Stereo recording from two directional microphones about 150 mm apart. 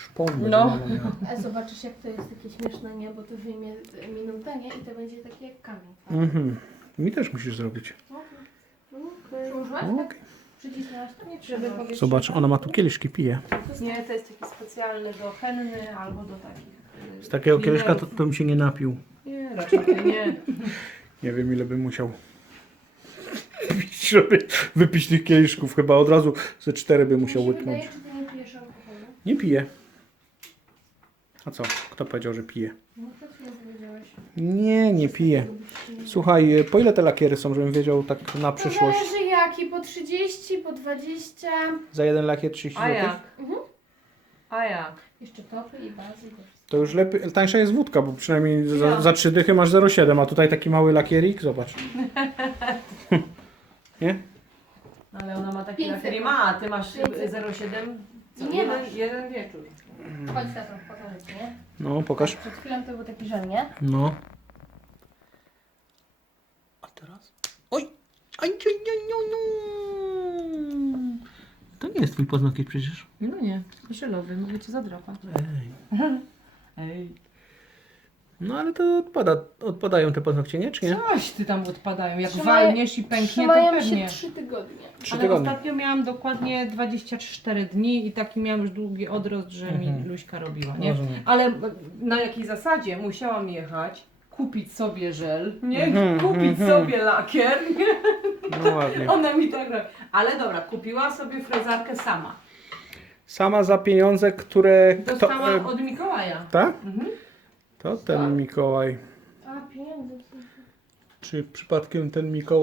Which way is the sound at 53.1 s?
5° right (ahead or behind).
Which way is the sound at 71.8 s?
Centre (ahead or behind).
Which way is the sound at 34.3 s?
15° right (ahead or behind).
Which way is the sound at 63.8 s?
5° left (ahead or behind).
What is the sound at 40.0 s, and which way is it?
A woman's voice, 90° right.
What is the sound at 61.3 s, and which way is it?
Speech, 5° right (ahead or behind).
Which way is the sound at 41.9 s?
5° right (ahead or behind).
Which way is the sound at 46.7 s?
10° right (ahead or behind).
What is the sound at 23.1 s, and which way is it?
Speech, 15° right (ahead or behind).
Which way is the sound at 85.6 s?
30° right (ahead or behind).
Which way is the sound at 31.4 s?
10° right (ahead or behind).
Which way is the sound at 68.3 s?
Centre (ahead or behind).